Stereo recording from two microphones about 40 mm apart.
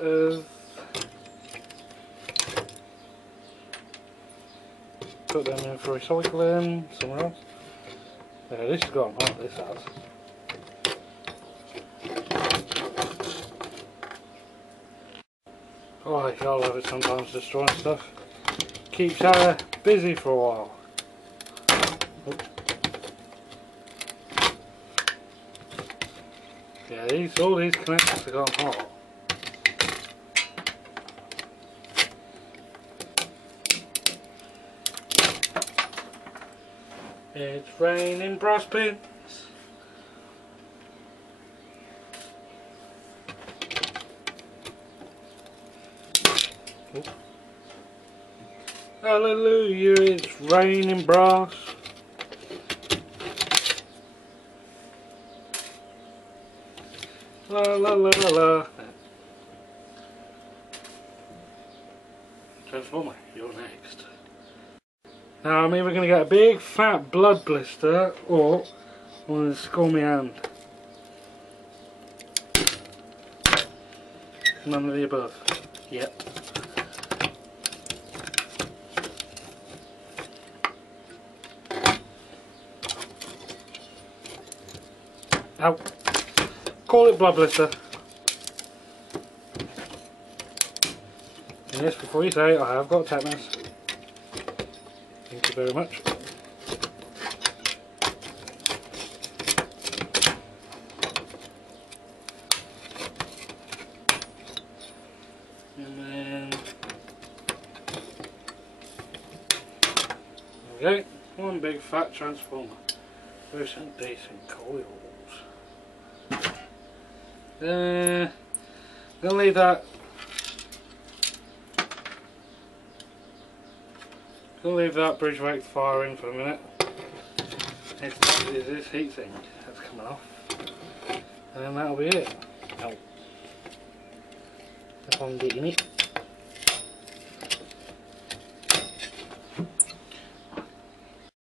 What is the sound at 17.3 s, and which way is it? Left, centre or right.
Speech, centre.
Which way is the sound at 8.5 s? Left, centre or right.
Centre.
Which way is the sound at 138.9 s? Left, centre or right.
Centre.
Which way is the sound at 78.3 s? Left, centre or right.
Centre.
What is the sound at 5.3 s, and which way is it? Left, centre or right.
Speech, centre.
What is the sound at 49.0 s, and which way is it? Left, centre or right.
Speech, centre.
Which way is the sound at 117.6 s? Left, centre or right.
Centre.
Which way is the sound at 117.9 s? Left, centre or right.
Centre.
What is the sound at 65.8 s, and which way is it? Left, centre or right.
Speech, centre.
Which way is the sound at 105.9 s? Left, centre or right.
Centre.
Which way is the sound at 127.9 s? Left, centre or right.
Centre.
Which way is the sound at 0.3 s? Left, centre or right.
Centre.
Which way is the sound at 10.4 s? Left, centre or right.
Centre.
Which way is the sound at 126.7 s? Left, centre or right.
Centre.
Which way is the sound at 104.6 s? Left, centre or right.
Centre.